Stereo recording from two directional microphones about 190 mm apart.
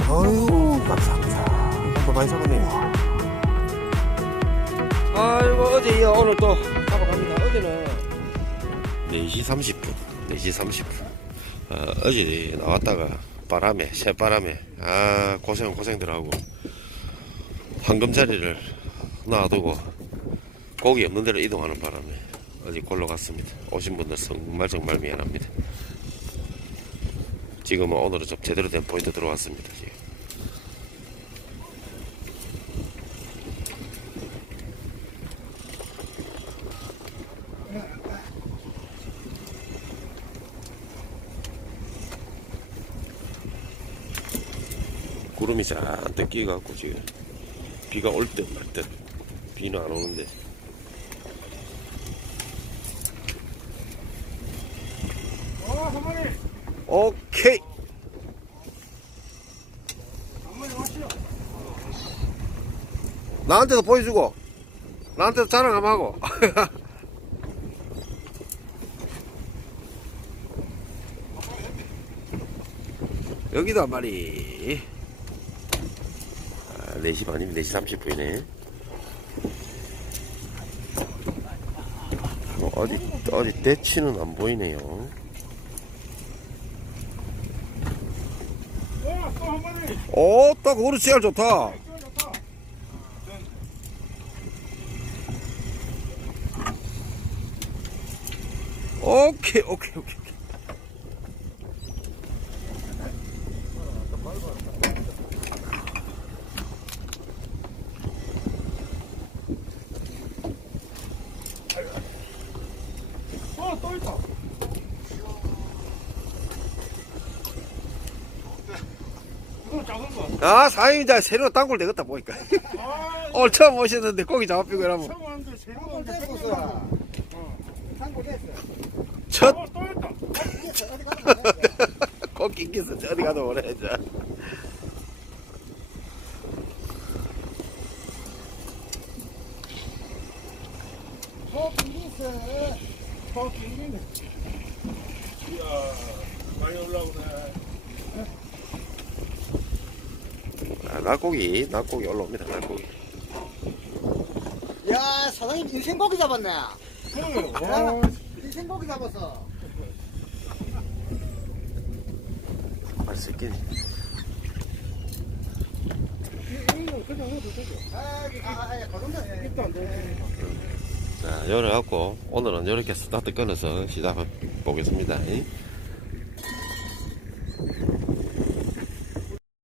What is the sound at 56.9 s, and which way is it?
Speech, 15° right (ahead or behind).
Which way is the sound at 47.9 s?
30° right (ahead or behind).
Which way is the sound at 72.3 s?
40° left (ahead or behind).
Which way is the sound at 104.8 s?
60° right (ahead or behind).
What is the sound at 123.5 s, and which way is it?
Speech, 10° right (ahead or behind).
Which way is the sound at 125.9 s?
30° left (ahead or behind).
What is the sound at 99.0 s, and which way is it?
Speech, 10° right (ahead or behind).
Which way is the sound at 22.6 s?
45° right (ahead or behind).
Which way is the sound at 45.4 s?
30° right (ahead or behind).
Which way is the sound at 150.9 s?
15° right (ahead or behind).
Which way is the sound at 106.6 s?
10° left (ahead or behind).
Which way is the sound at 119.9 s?
Centre (ahead or behind).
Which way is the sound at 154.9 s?
30° left (ahead or behind).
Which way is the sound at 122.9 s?
10° left (ahead or behind).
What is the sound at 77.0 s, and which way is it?
Speech, 20° right (ahead or behind).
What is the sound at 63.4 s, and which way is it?
Speech, 20° right (ahead or behind).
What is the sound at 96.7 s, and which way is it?
Vehicle, 10° left (ahead or behind).